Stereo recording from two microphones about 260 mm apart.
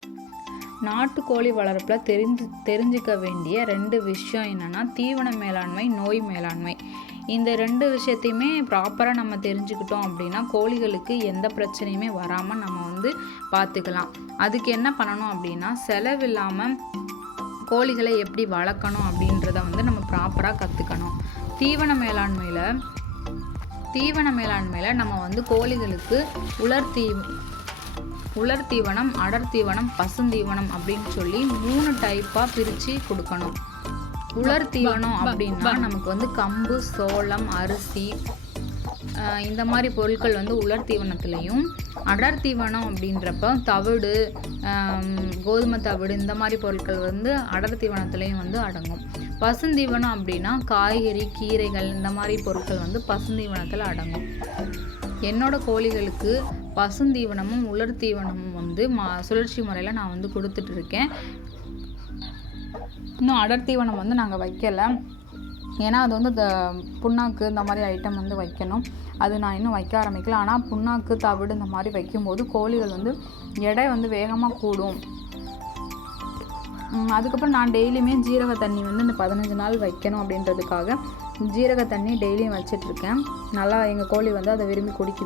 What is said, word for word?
நாட்டுக்கோழி வளர்ப்பில் தெரிஞ்சு தெரிஞ்சுக்க வேண்டிய ரெண்டு விஷயம் என்னென்னா தீவன மேலாண்மை, நோய் மேலாண்மை. இந்த ரெண்டு விஷயத்தையுமே ப்ராப்பராக நம்ம தெரிஞ்சுக்கிட்டோம் அப்படின்னா கோழிகளுக்கு எந்த பிரச்சனையுமே வராமல் நம்ம வந்து பார்த்துக்கலாம். அதுக்கு என்ன பண்ணணும் அப்படின்னா செலவில்லாமல் கோழிகளை எப்படி வளர்க்கணும் அப்படின்றத வந்து நம்ம ப்ராப்பராக கற்றுக்கணும். தீவன மேலாண்மையில் தீவன மேலாண்மையில் நம்ம வந்து கோழிகளுக்கு உலர் தீ உலர் தீவனம், அடர் தீவனம், பசுந்தீவனம் அப்படின்னு சொல்லி மூணு டைப்பாக பிரித்து கொடுக்கணும். உலர் தீவனம் அப்படின்னா நமக்கு வந்து கம்பு, சோளம், அரிசி இந்த மாதிரி பொருட்கள் வந்து உலர் தீவனத்துலேயும், அடர் தீவனம் அப்படின்றப்ப தவிடு, கோதுமை தவிடு இந்த மாதிரி பொருட்கள் வந்து அடர் தீவனத்துலேயும் வந்து அடங்கும். பசுந்தீவனம் அப்படின்னா காய்கறி, கீரைகள் இந்த மாதிரி பொருட்கள் வந்து பசுந்தீவனத்தில் அடங்கும். என்னோட கோழிகளுக்கு பசுந்தீவனமும் உலர் தீவனமும் வந்து மா சுழற்சி முறையில் நான் வந்து கொடுத்துட்ருக்கேன். இன்னும் அடர் தீவனம் வந்து நாங்கள் வைக்கலை, ஏன்னா அது வந்து இந்த புண்ணாக்கு இந்த மாதிரி ஐட்டம் வந்து வைக்கணும். அது நான் இன்னும் வைக்க ஆரம்பிக்கல. ஆனால் புண்ணாக்கு, தவிடு இந்த மாதிரி வைக்கும்போது கோழிகள் வந்து எடை வந்து வேகமாக கூடும். அதுக்கப்புறம் நான் டெய்லியுமே ஜீரக தண்ணி வந்து இந்த பதினஞ்சு நாள் வைக்கணும் அப்படின்றதுக்காக ஜீரக தண்ணி டெய்லியும் வச்சிட்ருக்கேன். நல்லா எங்கள் கோழி வந்து அதை விரும்பி குடிக்குது.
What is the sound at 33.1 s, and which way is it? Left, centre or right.
Speech, left.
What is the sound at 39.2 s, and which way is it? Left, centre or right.
Speech, left.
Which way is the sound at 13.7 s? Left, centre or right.
Left.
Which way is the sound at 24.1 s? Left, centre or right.
Left.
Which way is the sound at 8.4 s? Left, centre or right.
Left.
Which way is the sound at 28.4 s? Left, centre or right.
Left.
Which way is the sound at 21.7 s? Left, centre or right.
Left.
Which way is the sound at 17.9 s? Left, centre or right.
Centre.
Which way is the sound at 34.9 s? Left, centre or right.
Left.